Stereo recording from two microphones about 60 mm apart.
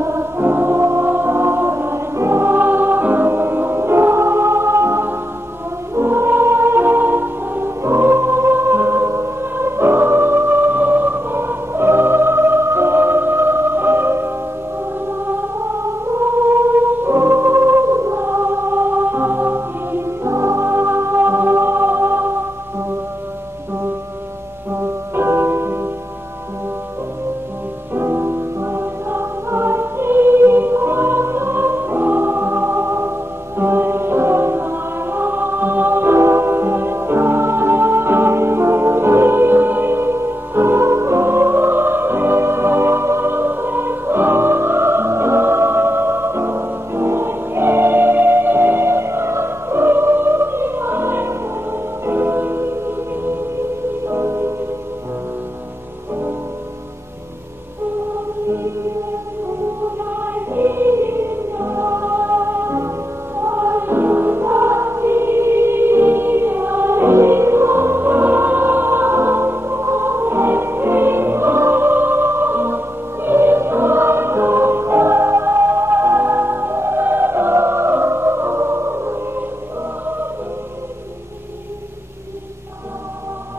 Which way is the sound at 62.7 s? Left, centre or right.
Right.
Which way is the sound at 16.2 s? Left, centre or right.
Right.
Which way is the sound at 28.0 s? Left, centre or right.
Right.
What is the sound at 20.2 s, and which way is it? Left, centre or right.
Music, right.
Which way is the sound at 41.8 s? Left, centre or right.
Right.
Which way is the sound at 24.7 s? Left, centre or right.
Right.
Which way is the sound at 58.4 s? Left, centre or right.
Right.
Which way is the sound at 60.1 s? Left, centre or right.
Right.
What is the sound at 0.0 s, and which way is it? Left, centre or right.
Music, right.